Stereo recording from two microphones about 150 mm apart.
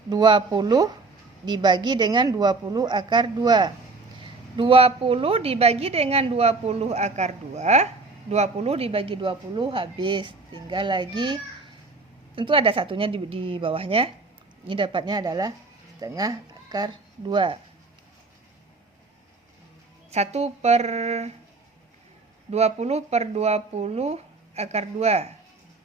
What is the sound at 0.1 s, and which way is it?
A woman's voice, 30° right (ahead or behind).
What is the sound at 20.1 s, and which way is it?
Speech, 45° right (ahead or behind).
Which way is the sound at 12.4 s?
35° right (ahead or behind).